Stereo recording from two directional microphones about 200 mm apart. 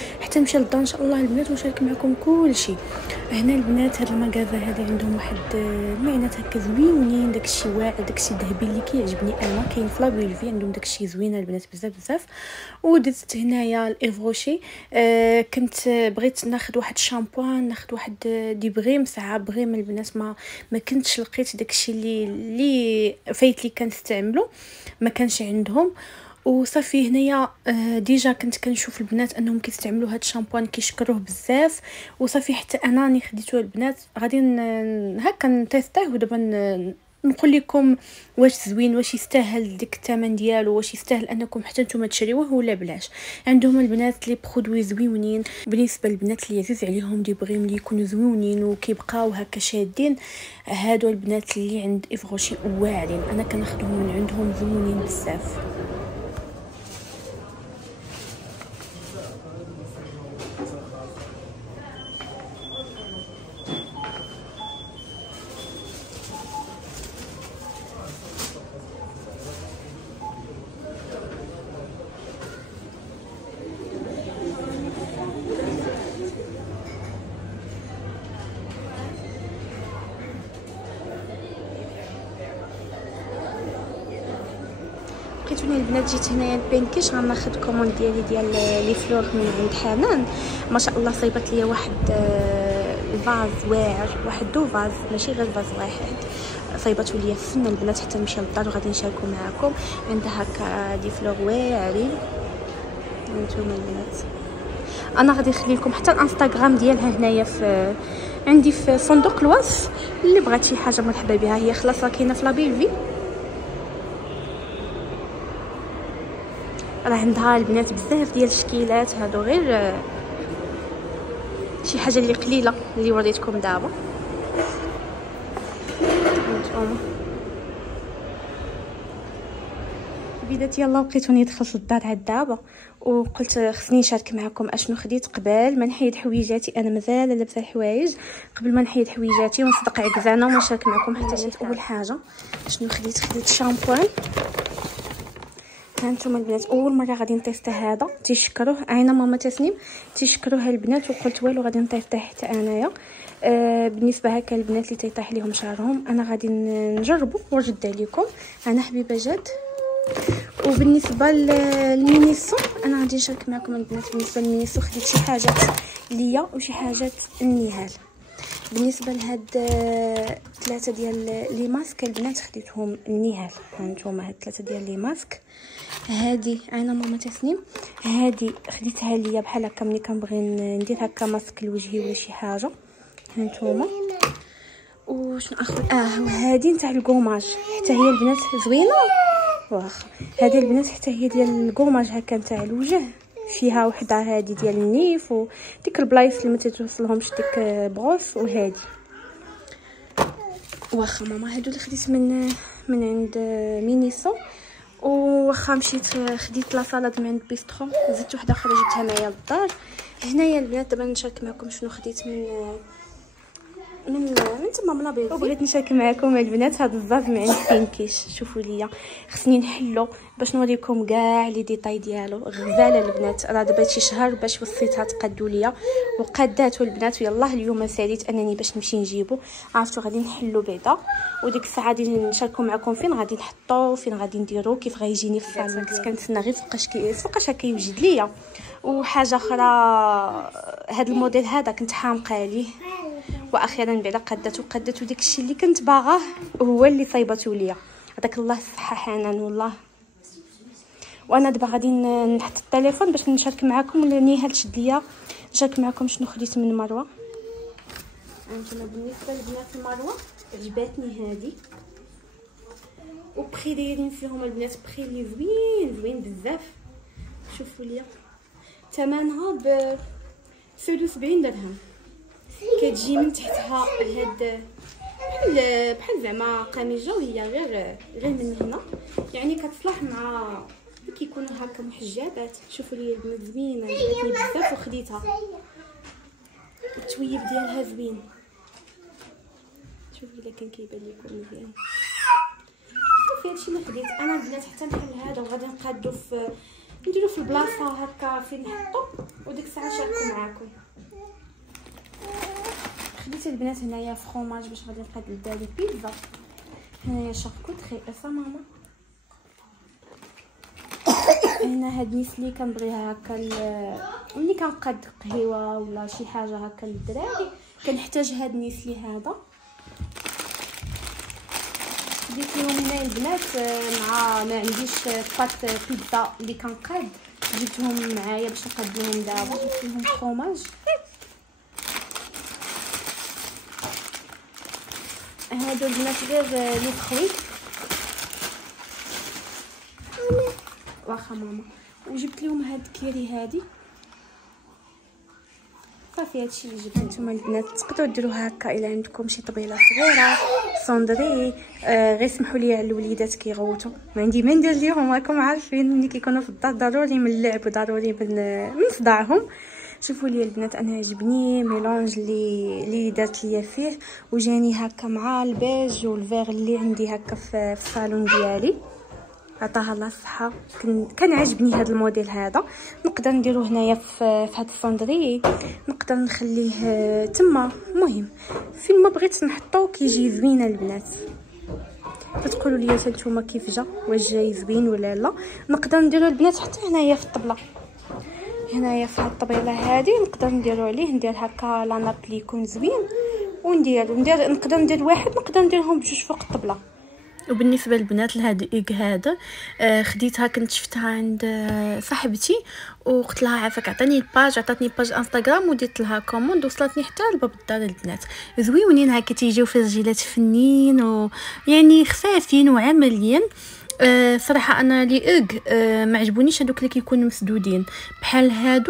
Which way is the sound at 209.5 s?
Centre (ahead or behind).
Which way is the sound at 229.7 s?
15° right (ahead or behind).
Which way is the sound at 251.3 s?
10° right (ahead or behind).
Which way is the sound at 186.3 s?
15° right (ahead or behind).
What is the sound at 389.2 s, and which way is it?
Speech, 5° right (ahead or behind).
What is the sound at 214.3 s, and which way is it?
A woman's voice, 10° right (ahead or behind).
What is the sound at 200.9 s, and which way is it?
Speech, 20° right (ahead or behind).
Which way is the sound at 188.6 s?
20° right (ahead or behind).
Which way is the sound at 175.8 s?
20° right (ahead or behind).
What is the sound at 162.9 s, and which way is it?
Speech, 15° right (ahead or behind).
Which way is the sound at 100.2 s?
5° right (ahead or behind).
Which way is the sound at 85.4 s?
5° right (ahead or behind).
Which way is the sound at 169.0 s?
15° right (ahead or behind).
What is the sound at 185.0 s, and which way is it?
Speech, 25° right (ahead or behind).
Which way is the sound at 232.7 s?
10° right (ahead or behind).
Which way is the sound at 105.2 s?
Centre (ahead or behind).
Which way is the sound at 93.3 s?
5° right (ahead or behind).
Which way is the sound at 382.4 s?
10° right (ahead or behind).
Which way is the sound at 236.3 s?
20° right (ahead or behind).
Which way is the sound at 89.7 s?
Centre (ahead or behind).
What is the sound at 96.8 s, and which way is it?
A woman's voice, centre (ahead or behind).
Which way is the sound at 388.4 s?
10° right (ahead or behind).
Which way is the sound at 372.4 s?
10° right (ahead or behind).